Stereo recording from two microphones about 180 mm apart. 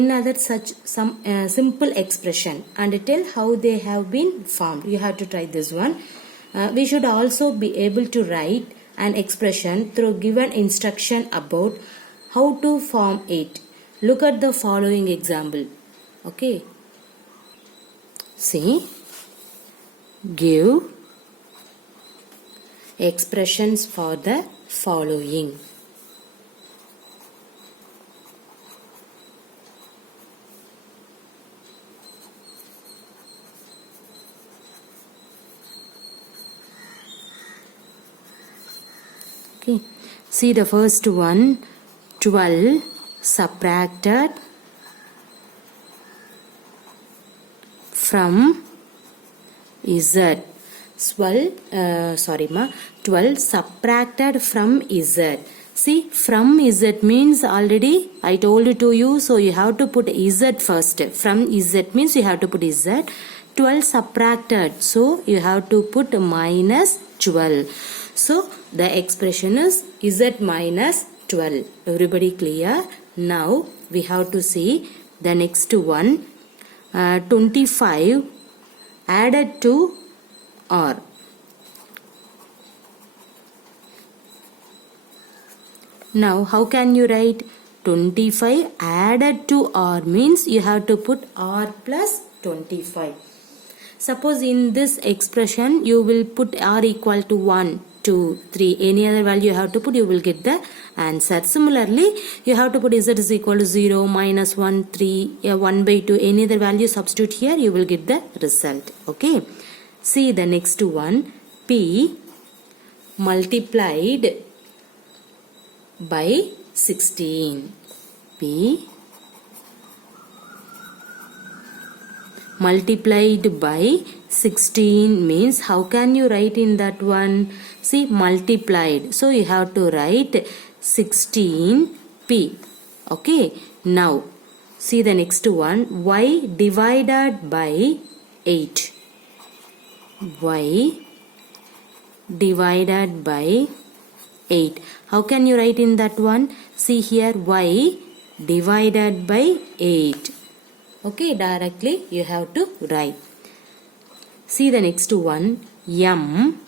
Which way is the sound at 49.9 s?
75° right (ahead or behind).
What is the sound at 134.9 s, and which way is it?
A woman's voice, 70° right (ahead or behind).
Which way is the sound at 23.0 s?
55° right (ahead or behind).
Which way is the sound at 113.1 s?
50° right (ahead or behind).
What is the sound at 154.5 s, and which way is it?
A woman's voice, 65° right (ahead or behind).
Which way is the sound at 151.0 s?
50° right (ahead or behind).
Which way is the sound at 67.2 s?
70° right (ahead or behind).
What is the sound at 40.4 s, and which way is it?
A woman's voice, 70° right (ahead or behind).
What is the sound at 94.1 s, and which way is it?
A woman's voice, 60° right (ahead or behind).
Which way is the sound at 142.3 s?
75° right (ahead or behind).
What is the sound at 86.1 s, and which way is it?
Speech, 70° right (ahead or behind).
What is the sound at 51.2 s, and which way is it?
A woman's voice, 45° right (ahead or behind).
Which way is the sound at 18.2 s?
55° right (ahead or behind).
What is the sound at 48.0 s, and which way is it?
A woman's voice, 70° right (ahead or behind).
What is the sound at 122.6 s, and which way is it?
A woman's voice, 70° right (ahead or behind).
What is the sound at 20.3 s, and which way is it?
Speech, 70° right (ahead or behind).